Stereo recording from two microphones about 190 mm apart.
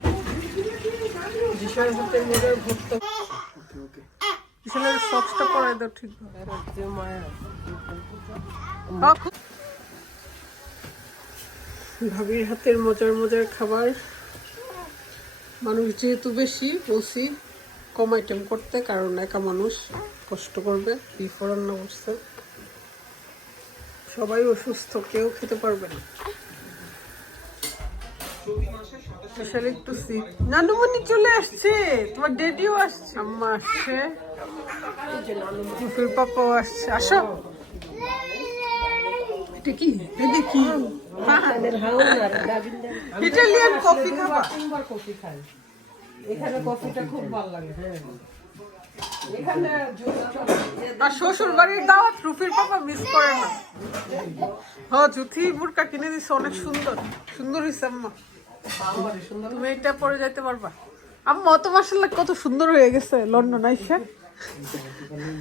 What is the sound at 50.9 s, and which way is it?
A woman's voice, 25° right (ahead or behind).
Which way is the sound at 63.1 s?
45° right (ahead or behind).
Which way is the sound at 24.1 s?
10° right (ahead or behind).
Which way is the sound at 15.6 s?
25° right (ahead or behind).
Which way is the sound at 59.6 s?
5° right (ahead or behind).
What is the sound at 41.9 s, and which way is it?
Speech, 25° right (ahead or behind).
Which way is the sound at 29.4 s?
10° right (ahead or behind).